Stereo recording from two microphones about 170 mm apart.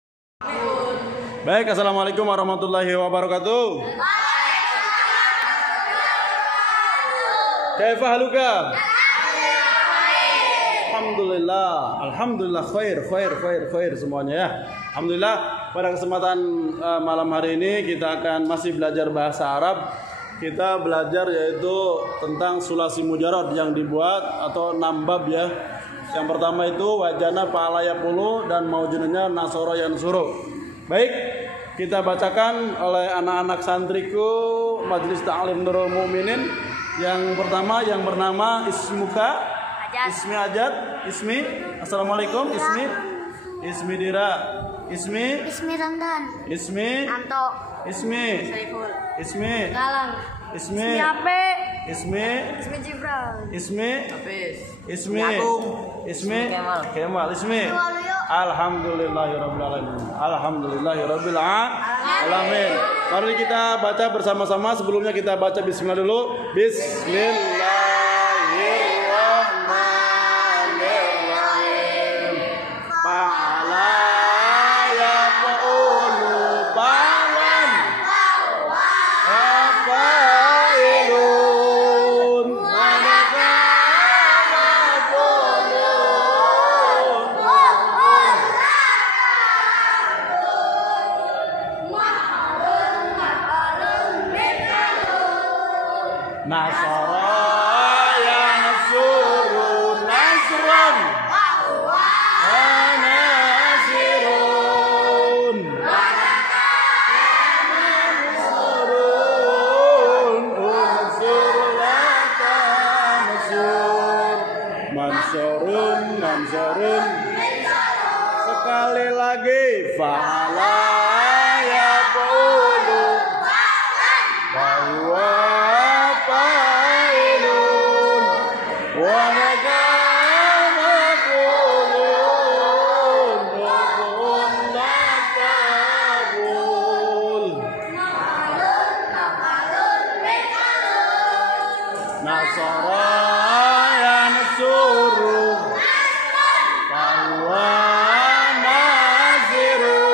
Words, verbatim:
Baik, assalamualaikum warahmatullahi wabarakatuh. Kaifa haluka? Alhamdulillah, alhamdulillah khair, khair, khair, khair semuanya ya. Alhamdulillah, pada kesempatan uh, malam hari ini kita akan masih belajar bahasa Arab. Kita belajar yaitu tentang sulasi mujarad yang dibuat atau enam bab ya. Yang pertama itu wajana fa'ala yaqulu dan maujunnya nasara yansuru. Baik, kita bacakan oleh anak-anak santriku Majelis Ta'lim Nurul Mukminin. Yang pertama yang bernama Ismuka, Ismi Ajat, Ismi, Assalamualaikum, Ismi, Ismi Dira, Ismi, Ismi Ramdan, Ismi, Anto, Ismi, Saiful, Ismi, Galang, Ismi, Ape, Ismi, Ismi Jibran, Ismi, Hafiz, Ismi, Ismi, Kemal, Kemal, Ismi. Alhamdulillahirabbil alamin. Alhamdulillahirabbil alamin. Mari kita baca bersama-sama. Sebelumnya kita baca bismillah dulu. Bismillahirrahmanirrahim. Fa'ala yaqulu fa'lan fa'ilun wa nasara yansuru nasran wa nasirun mansurun unsur laka mansur mansurun mansurun. Sekali lagi fa'ala yaqulu bahwa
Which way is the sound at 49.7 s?
Centre (ahead or behind).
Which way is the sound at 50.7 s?
10° right (ahead or behind).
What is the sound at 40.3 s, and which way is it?
A man's voice, 10° right (ahead or behind).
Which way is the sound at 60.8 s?
5° right (ahead or behind).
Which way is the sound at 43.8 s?
5° right (ahead or behind).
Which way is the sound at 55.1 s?
5° right (ahead or behind).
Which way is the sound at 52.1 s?
10° right (ahead or behind).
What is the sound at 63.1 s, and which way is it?
Speech, centre (ahead or behind).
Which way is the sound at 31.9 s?
10° right (ahead or behind).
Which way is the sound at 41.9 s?
10° right (ahead or behind).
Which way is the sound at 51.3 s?
5° left (ahead or behind).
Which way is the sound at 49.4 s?
10° right (ahead or behind).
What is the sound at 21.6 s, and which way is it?
A man's voice, 35° right (ahead or behind).